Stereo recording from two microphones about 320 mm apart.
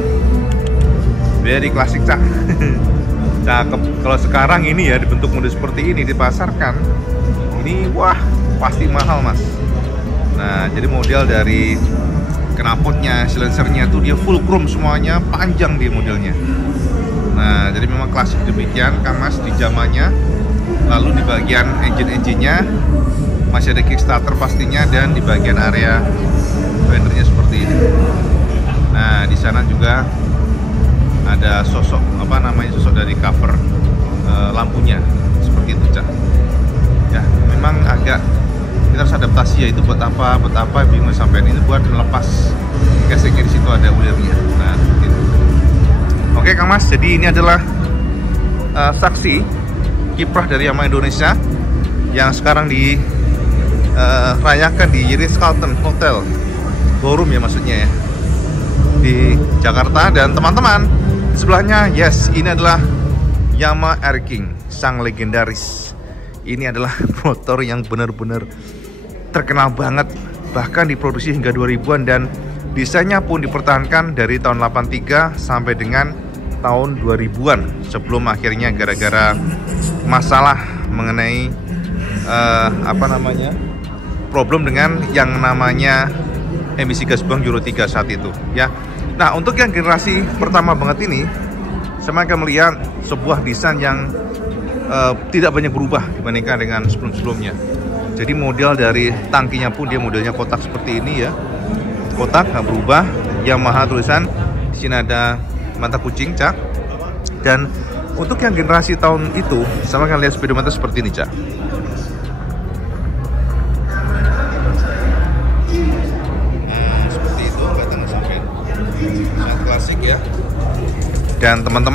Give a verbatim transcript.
Very klasik, Cak. Cakep. Kalau sekarang ini ya dibentuk model seperti ini dipasarkan, ini wah pasti mahal, Mas. Nah, jadi model dari knalpotnya, silencernya tuh dia full chrome semuanya, panjang dia modelnya. Nah, jadi memang klasik demikian, Kang Mas, di zamannya. Lalu di bagian engine-engine-nya masih ada kickstarter pastinya, dan di bagian area fendernya seperti ini. Nah, di sana juga ada sosok apa namanya sosok dari cover e, lampunya seperti itu, Cak. Ya, memang agak kita harus adaptasi ya, itu buat apa buat apa bingung sampein, itu buat melepas casingnya, di situ ada ulirnya. Nah, seperti itu. Oke, Kang Mas, jadi ini adalah uh, saksi kiprah dari Yamaha Indonesia yang sekarang dirayakan uh, di Ritz-Carlton Hotel Ballroom ya, maksudnya ya, di Jakarta. Dan teman-teman, sebelahnya, yes, ini adalah Yamaha Air King, sang legendaris. Ini adalah motor yang benar-benar terkenal banget, bahkan diproduksi hingga dua ribuan, dan desainnya pun dipertahankan dari tahun delapan puluh tiga sampai dengan tahun dua ribuan, sebelum akhirnya gara-gara masalah mengenai uh, apa namanya problem dengan yang namanya emisi gas buang Euro tiga saat itu ya. Nah, untuk yang generasi pertama banget ini, saya akan melihat sebuah desain yang uh, tidak banyak berubah dibandingkan dengan sebelum-sebelumnya. Jadi model dari tangkinya pun dia modelnya kotak seperti ini ya, kotak nggak berubah. Yamaha tulisan di sini ada mata kucing, Cak. Dan untuk yang generasi tahun itu, sama kan lihat speedometer seperti ini, Cak. Nah, seperti itu, kelihatan sampai sangat klasik ya. Dan teman-teman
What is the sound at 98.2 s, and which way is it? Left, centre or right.
Speech, centre.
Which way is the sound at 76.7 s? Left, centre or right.
Centre.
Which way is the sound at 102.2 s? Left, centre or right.
Centre.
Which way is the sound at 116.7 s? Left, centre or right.
Left.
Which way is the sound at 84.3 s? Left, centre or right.
Centre.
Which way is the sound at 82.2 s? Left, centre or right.
Centre.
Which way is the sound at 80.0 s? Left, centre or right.
Centre.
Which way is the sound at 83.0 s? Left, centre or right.
Centre.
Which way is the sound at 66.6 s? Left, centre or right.
Centre.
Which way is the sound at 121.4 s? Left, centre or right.
Centre.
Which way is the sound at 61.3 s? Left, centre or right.
Centre.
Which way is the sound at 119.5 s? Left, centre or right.
Left.